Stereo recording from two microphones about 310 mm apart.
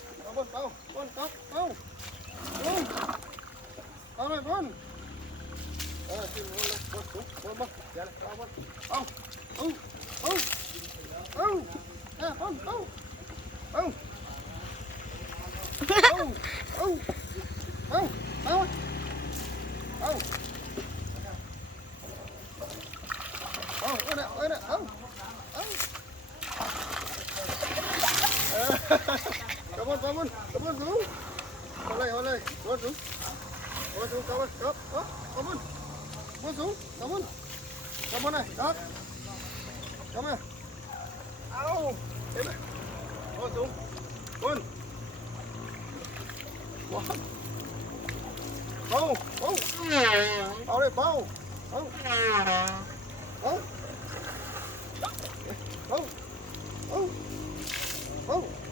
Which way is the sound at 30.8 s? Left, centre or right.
Centre.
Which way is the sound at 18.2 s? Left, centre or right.
Left.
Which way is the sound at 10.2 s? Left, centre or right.
Centre.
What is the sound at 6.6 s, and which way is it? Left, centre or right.
Speech, centre.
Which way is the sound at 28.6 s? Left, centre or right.
Centre.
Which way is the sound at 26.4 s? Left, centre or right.
Centre.